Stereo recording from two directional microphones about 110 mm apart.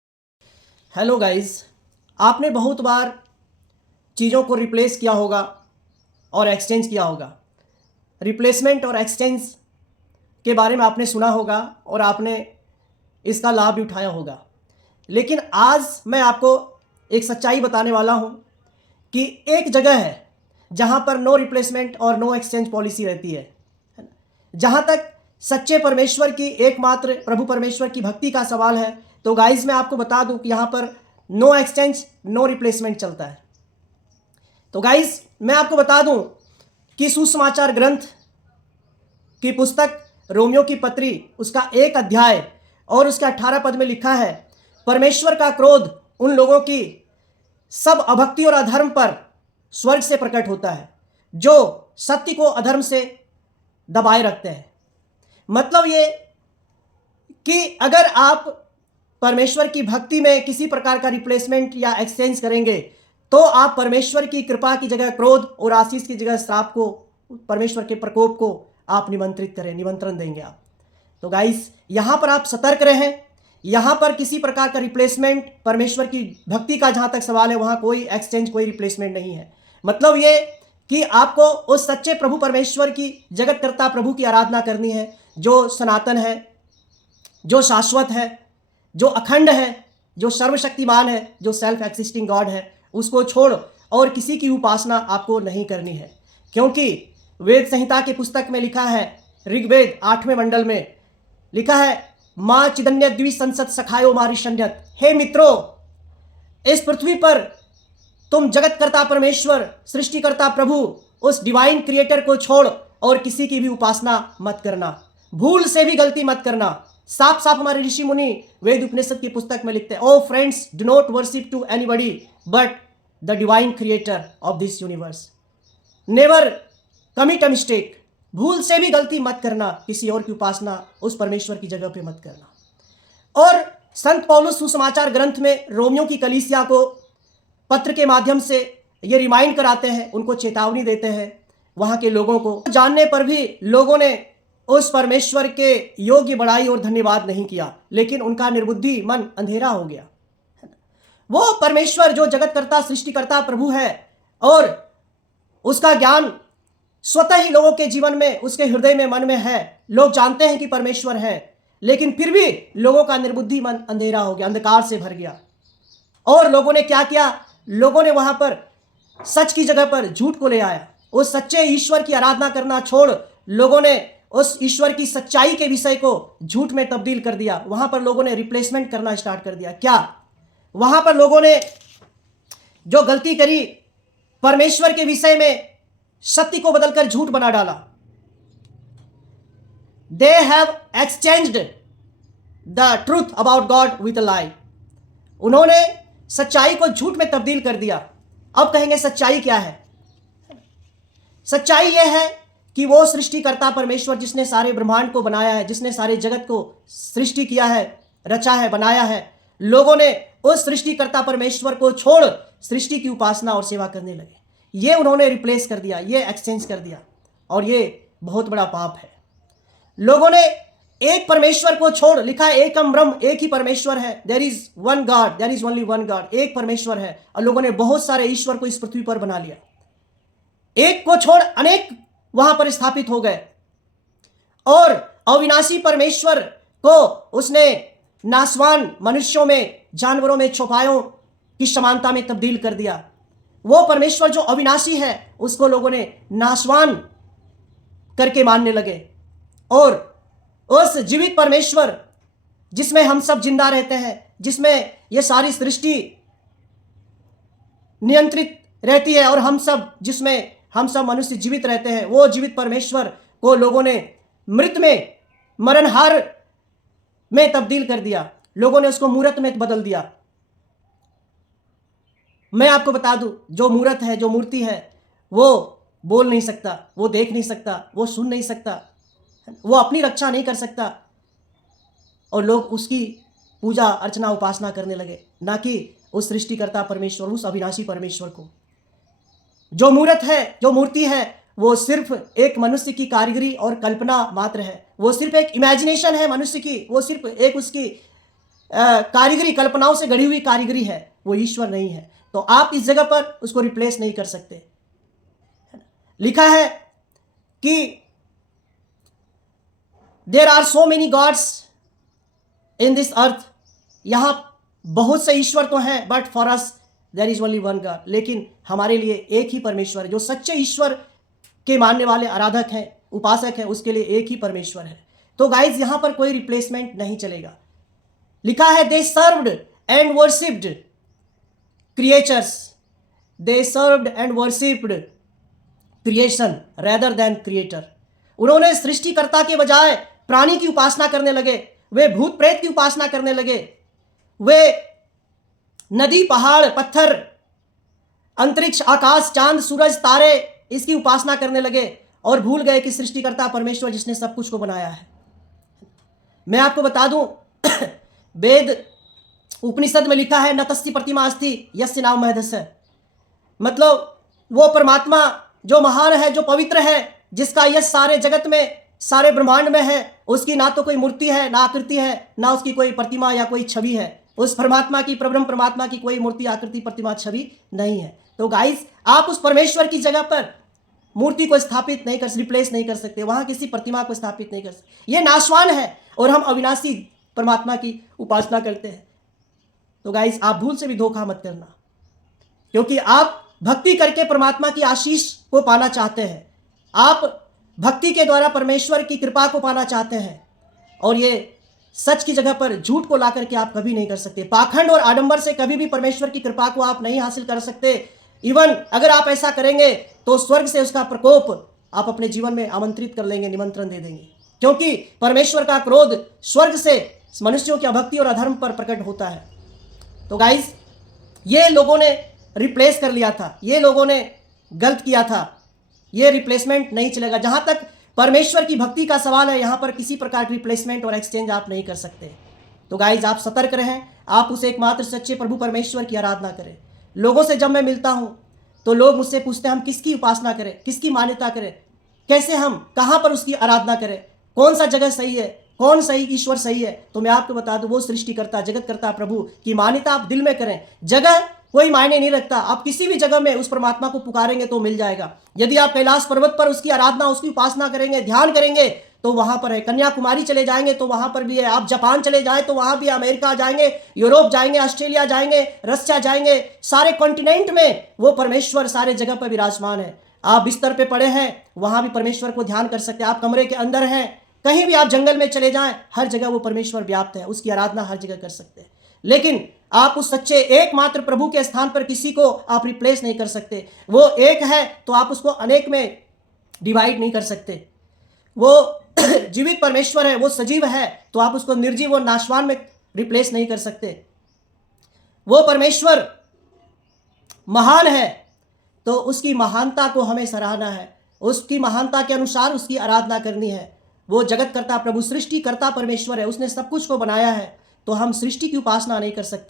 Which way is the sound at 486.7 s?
35° right (ahead or behind).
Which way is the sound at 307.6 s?
35° right (ahead or behind).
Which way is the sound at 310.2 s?
35° right (ahead or behind).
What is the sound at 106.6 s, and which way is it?
Speech, 35° right (ahead or behind).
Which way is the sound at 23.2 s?
35° right (ahead or behind).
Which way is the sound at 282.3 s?
40° right (ahead or behind).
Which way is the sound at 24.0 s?
35° right (ahead or behind).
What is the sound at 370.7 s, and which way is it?
Speech, 40° right (ahead or behind).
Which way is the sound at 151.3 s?
35° right (ahead or behind).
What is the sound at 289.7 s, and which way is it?
A man's voice, 35° right (ahead or behind).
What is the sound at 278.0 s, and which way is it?
A man's voice, 40° right (ahead or behind).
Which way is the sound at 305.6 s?
40° right (ahead or behind).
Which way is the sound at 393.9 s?
35° right (ahead or behind).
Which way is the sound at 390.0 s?
35° right (ahead or behind).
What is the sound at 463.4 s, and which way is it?
Speech, 35° right (ahead or behind).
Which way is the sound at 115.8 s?
40° right (ahead or behind).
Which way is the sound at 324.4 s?
35° right (ahead or behind).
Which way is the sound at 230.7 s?
35° right (ahead or behind).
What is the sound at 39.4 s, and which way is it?
Speech, 35° right (ahead or behind).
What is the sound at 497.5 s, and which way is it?
Speech, 35° right (ahead or behind).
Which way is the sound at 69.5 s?
35° right (ahead or behind).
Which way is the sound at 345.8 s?
35° right (ahead or behind).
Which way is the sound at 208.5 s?
35° right (ahead or behind).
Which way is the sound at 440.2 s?
35° right (ahead or behind).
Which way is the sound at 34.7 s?
35° right (ahead or behind).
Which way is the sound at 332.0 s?
35° right (ahead or behind).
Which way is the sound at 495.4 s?
35° right (ahead or behind).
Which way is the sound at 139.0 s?
35° right (ahead or behind).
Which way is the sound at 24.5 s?
35° right (ahead or behind).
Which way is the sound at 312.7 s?
35° right (ahead or behind).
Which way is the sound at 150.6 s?
35° right (ahead or behind).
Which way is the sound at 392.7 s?
35° right (ahead or behind).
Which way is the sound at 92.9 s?
40° right (ahead or behind).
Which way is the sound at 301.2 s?
35° right (ahead or behind).